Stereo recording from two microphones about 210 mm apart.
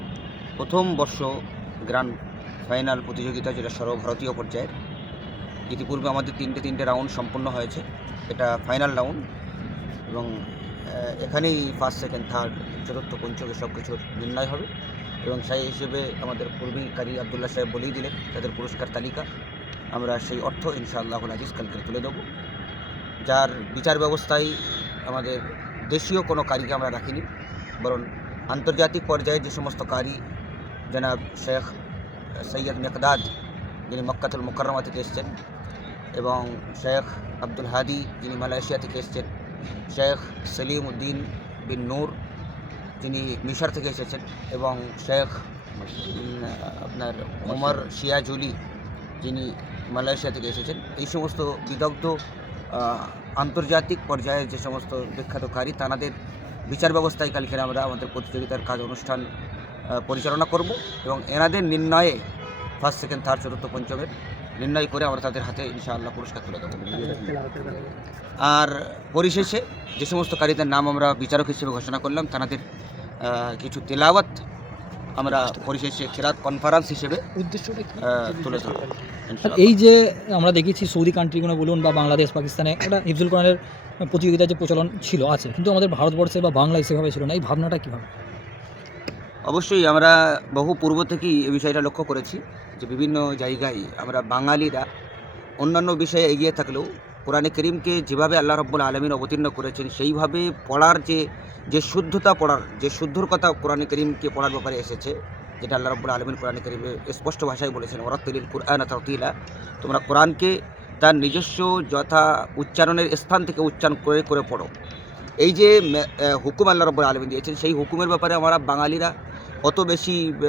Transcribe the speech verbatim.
প্রথম বর্ষ grand final প্রতিযোগিতা, যেটা সর্বভারতীয় পর্যায়ের। ইতিপূর্বে আমাদের তিনটে তিনটে রাউন্ড সম্পন্ন হয়েছে, এটা ফাইনাল রাউন্ড এবং এখানেই ফার্স্ট সেকেন্ড থার্ড চতুর্থ পঞ্চমে সব কিছুর নির্ণয় হবে। এবং সেই হিসেবে আমাদের পূর্বী কারি আবদুল্লাহ সাহেব বলেই দিলেন তাদের পুরস্কার তালিকা, আমরা সেই অর্থ ইনশাআল্লাহুল আজিজ কালকে তুলে দেব। যার বিচার ব্যবস্থায় আমাদের দেশীয় কোনো কারিকে আমরা রাখিনি, বরং আন্তর্জাতিক পর্যায়ে যে সমস্ত কারি জনাব শেখ সৈয়দ মেকদাদ যিনি মক্কাতুল মুকাররমা থেকে এসছেন, এবং শেখ আব্দুল হাদি যিনি মালয়েশিয়া থেকে এসছেন, শেখ সলিম উদ্দিন বিন নূর যিনি মিশর থেকে এসেছেন, এবং শেখ আপনার ওমর শিয়াজুলি যিনি মালয়েশিয়া থেকে এসেছেন। এই সমস্ত বিদগ্ধ আন্তর্জাতিক পর্যায়ে যে সমস্ত বিখ্যাত কারি, তাঁদের বিচার ব্যবস্থায় কালকে আমরা আমাদের প্রতিযোগিতার কাজ অনুষ্ঠান পরিচালনা করব এবং এনাদের নির্ণয়ে ফার্স্ট সেকেন্ড থার্ড চতুর্থ পঞ্চমের নির্ণয় করে আমরা তাদের হাতে ইনশাআল্লাহ পুরস্কার তুলে দেবো। আর পরিশেষে যে সমস্ত কারিদের নাম আমরা বিচারক হিসেবে ঘোষণা করলাম, তাদের কিছু তেলাওয়াত আমরা পরিশেষে খেরাত কনফারেন্স হিসেবে উদ্দেশ্যটা তুলে ধরব। এই যে আমরা দেখেছি সৌদি কান্ট্রিগুলো বলুন বা বাংলাদেশ, পাকিস্তানে একটা হিফজুল কোরআনের প্রতিযোগিতা যে প্রচলন ছিল আছে, কিন্তু আমাদের ভারতবর্ষে বা বাংলায় সেভাবে ছিল না। এই ভাবনাটা কীভাবে? অবশ্যই আমরা বহু পূর্ব থেকেই এই বিষয়টা লক্ষ্য করেছি যে বিভিন্ন জায়গায় আমরা বাঙালিরা অন্যান্য বিষয়ে এগিয়ে থাকলেও কোরআনে করিমকে যেভাবে আল্লাহ রাব্বুল আলামিন অবতীর্ণ করেছেন সেইভাবে পড়ার যে যে শুদ্ধতা, পড়ার যে শুদ্ধর কথা কোরআনে করিমকে পড়ার ব্যাপারে এসেছে, যেটা আল্লাহ রাব্বুল আলামিন কোরআনে করিমে স্পষ্ট ভাষায় বলেছেন, ওয়ারাত্তিলিল কুরআনা তারতিলা, তোমরা কোরআনকে তার নিজস্ব যথা উচ্চারণের স্থান থেকে উচ্চারণ করে করে পড়ো। এই যে হুকুম আল্লাহ রাব্বুল আলামিন দিয়েছেন, সেই হুকুমের ব্যাপারে আমরা বাঙালিরা অত বেশি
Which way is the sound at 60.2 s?
10° left (ahead or behind).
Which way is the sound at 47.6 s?
20° left (ahead or behind).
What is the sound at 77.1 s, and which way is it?
Speech, 20° right (ahead or behind).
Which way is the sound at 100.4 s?
10° left (ahead or behind).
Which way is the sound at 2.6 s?
5° left (ahead or behind).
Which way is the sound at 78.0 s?
Centre (ahead or behind).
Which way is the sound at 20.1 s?
10° left (ahead or behind).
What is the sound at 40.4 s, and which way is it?
Speech, 15° left (ahead or behind).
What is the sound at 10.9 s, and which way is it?
Speech, 15° left (ahead or behind).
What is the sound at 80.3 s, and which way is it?
Speech, 30° left (ahead or behind).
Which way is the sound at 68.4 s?
Centre (ahead or behind).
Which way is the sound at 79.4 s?
25° left (ahead or behind).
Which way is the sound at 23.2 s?
15° left (ahead or behind).